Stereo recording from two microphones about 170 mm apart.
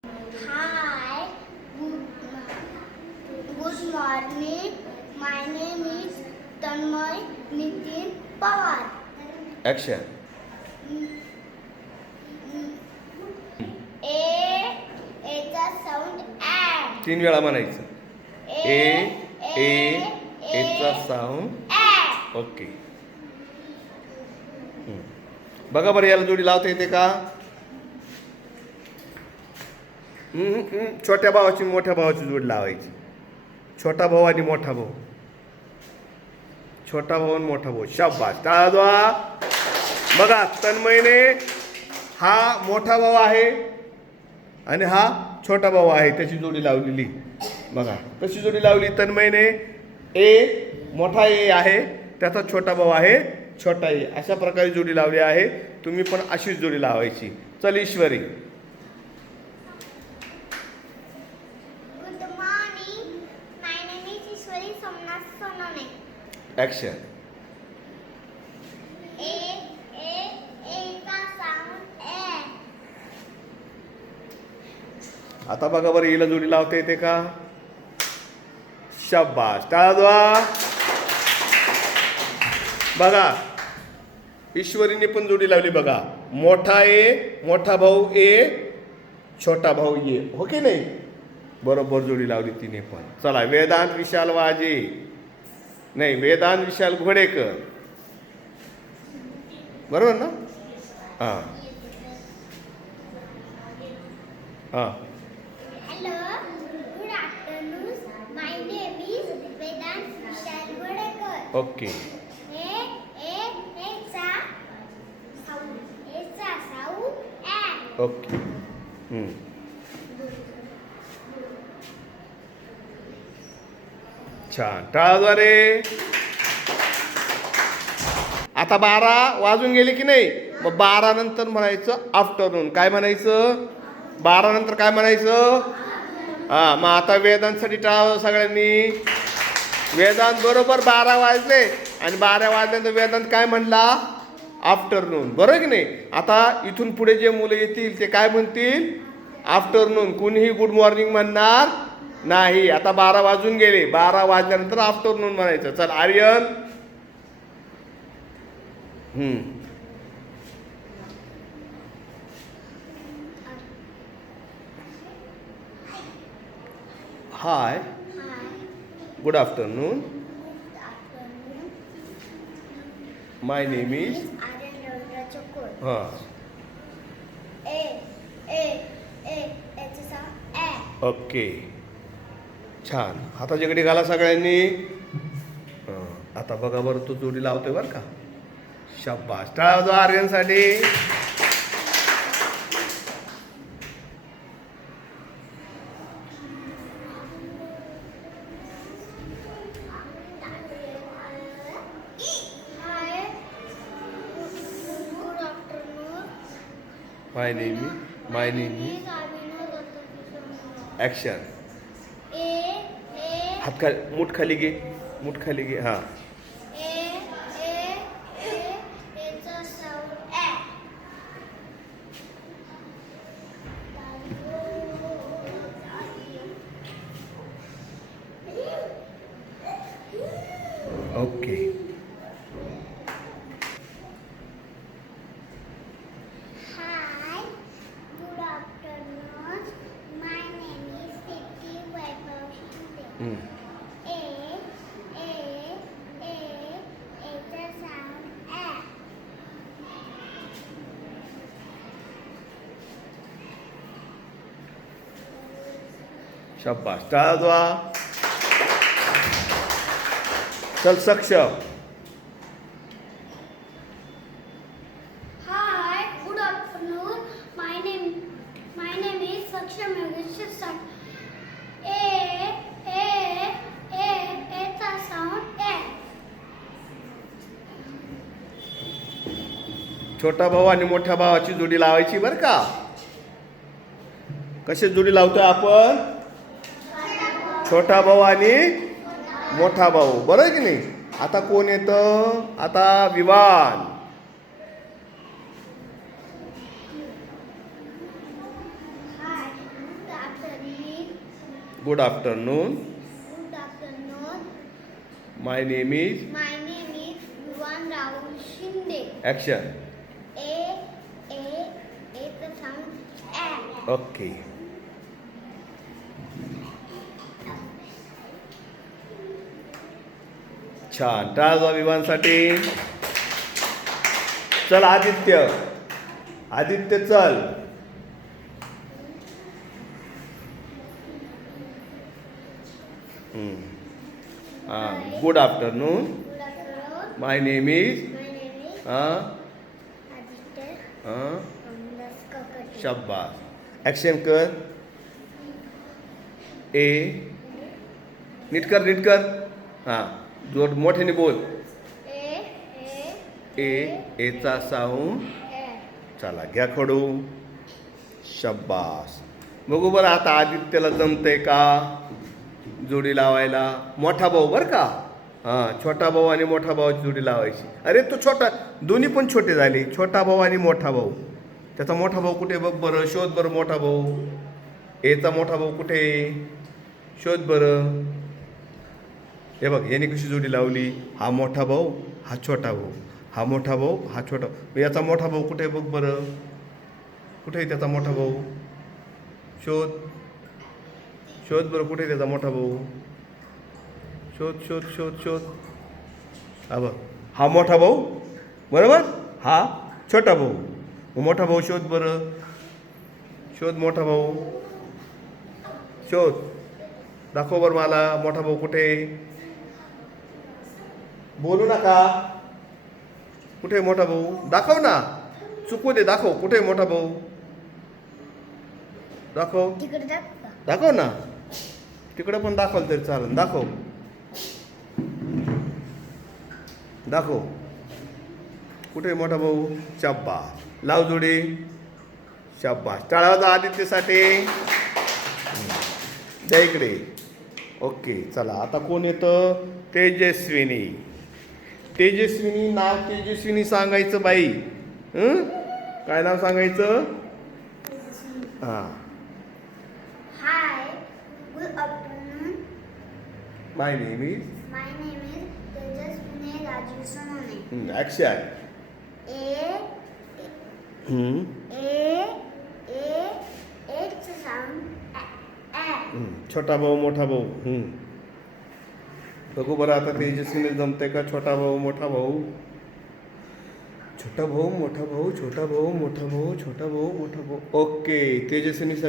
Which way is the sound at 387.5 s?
5° left (ahead or behind).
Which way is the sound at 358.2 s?
25° left (ahead or behind).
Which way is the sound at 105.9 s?
10° left (ahead or behind).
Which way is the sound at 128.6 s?
10° left (ahead or behind).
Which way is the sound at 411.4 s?
20° left (ahead or behind).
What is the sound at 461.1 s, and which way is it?
A man's voice, 35° left (ahead or behind).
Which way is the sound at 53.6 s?
5° right (ahead or behind).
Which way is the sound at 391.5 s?
10° left (ahead or behind).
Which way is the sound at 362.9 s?
5° left (ahead or behind).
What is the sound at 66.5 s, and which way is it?
A man's voice, 5° left (ahead or behind).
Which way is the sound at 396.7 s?
5° left (ahead or behind).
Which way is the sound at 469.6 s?
15° left (ahead or behind).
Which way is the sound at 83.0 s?
20° left (ahead or behind).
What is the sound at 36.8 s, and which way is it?
A man's voice, 10° left (ahead or behind).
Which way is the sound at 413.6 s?
10° left (ahead or behind).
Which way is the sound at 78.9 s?
15° left (ahead or behind).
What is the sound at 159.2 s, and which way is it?
A man's voice, 10° left (ahead or behind).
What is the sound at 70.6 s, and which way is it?
Child singing, 10° left (ahead or behind).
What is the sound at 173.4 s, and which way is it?
A man's voice, 5° left (ahead or behind).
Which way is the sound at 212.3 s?
10° left (ahead or behind).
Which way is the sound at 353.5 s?
5° left (ahead or behind).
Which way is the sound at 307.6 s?
5° left (ahead or behind).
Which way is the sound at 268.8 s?
10° left (ahead or behind).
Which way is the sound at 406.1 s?
15° left (ahead or behind).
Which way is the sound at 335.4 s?
10° left (ahead or behind).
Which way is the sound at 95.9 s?
10° left (ahead or behind).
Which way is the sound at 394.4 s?
10° left (ahead or behind).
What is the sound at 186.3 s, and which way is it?
A man's voice, 15° left (ahead or behind).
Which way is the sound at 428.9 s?
15° left (ahead or behind).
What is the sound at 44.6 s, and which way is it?
A man's voice, 20° left (ahead or behind).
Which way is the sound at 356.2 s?
10° left (ahead or behind).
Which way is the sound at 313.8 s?
15° left (ahead or behind).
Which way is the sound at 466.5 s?
30° left (ahead or behind).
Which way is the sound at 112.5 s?
10° right (ahead or behind).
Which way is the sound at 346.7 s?
10° left (ahead or behind).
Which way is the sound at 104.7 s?
10° left (ahead or behind).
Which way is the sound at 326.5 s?
20° left (ahead or behind).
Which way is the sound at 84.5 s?
25° left (ahead or behind).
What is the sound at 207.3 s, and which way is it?
A child's voice, 5° left (ahead or behind).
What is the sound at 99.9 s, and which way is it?
A man's voice, 5° left (ahead or behind).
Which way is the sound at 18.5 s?
5° left (ahead or behind).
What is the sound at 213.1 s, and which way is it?
A man's voice, 10° left (ahead or behind).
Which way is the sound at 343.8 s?
20° left (ahead or behind).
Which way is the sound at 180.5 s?
10° left (ahead or behind).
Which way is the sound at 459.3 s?
Centre (ahead or behind).